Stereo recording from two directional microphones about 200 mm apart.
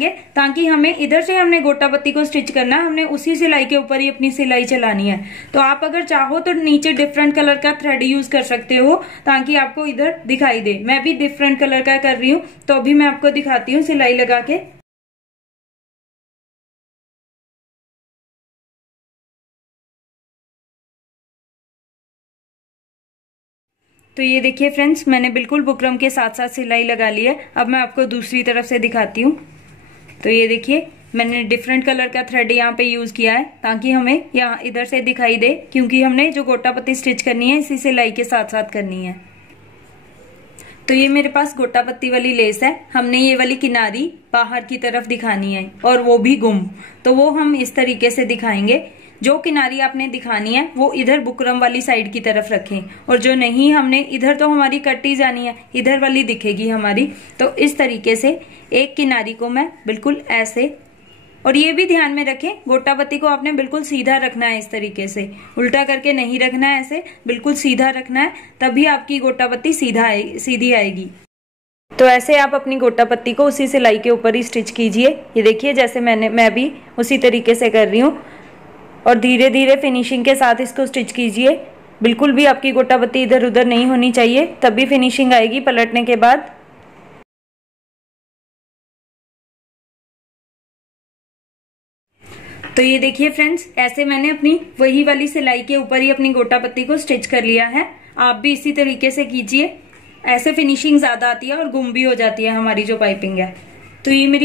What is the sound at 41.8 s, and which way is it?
A woman's voice, 45° left (ahead or behind).